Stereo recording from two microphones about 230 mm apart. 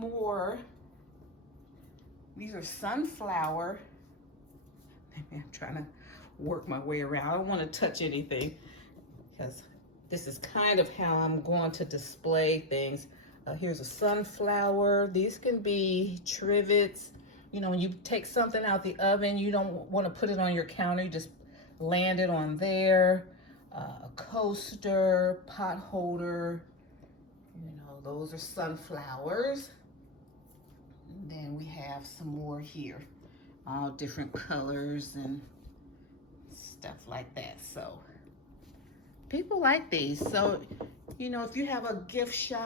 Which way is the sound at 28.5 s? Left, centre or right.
Centre.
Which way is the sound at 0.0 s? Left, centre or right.
Centre.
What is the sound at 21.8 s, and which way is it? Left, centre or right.
Speech, left.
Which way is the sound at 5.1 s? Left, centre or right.
Centre.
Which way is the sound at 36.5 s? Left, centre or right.
Centre.